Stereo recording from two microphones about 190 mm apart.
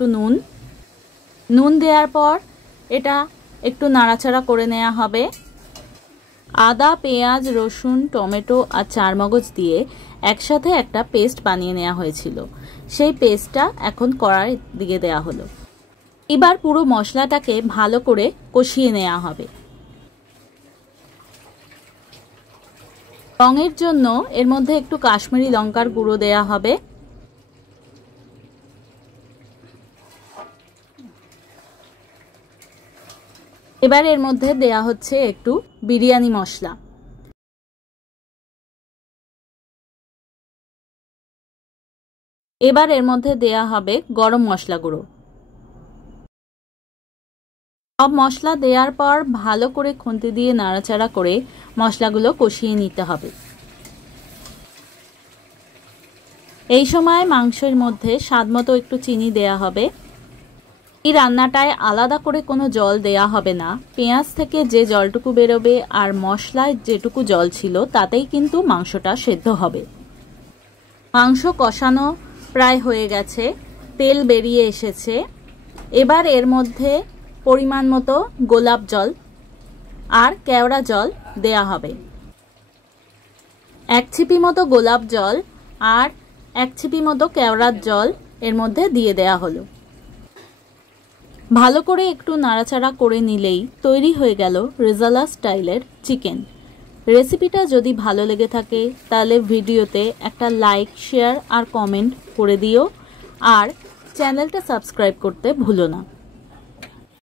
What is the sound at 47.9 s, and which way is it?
Speech, 25° left (ahead or behind).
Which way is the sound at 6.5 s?
25° left (ahead or behind).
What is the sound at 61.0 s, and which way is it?
Speech, 25° left (ahead or behind).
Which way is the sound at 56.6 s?
25° left (ahead or behind).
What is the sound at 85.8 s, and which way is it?
Speech, 20° left (ahead or behind).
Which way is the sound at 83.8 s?
15° left (ahead or behind).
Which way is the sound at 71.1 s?
20° left (ahead or behind).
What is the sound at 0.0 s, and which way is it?
Speech, 20° left (ahead or behind).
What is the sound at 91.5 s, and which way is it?
A woman's voice, 25° left (ahead or behind).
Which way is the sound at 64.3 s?
20° left (ahead or behind).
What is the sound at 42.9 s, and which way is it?
Speech, 25° left (ahead or behind).